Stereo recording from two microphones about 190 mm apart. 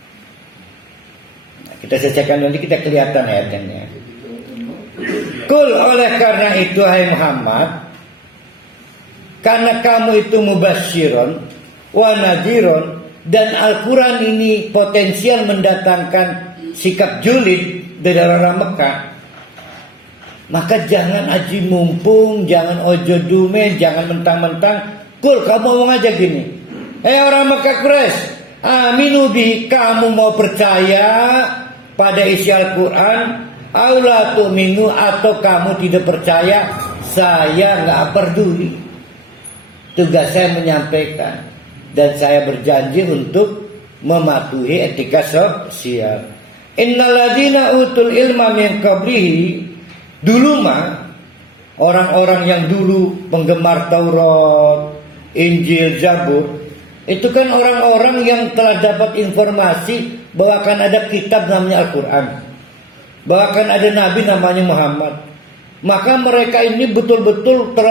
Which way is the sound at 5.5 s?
45° left (ahead or behind).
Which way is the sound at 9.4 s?
45° left (ahead or behind).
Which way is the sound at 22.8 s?
40° left (ahead or behind).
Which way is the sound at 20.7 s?
45° left (ahead or behind).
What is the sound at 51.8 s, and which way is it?
A man's voice, 45° left (ahead or behind).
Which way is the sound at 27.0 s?
45° left (ahead or behind).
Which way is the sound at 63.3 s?
40° left (ahead or behind).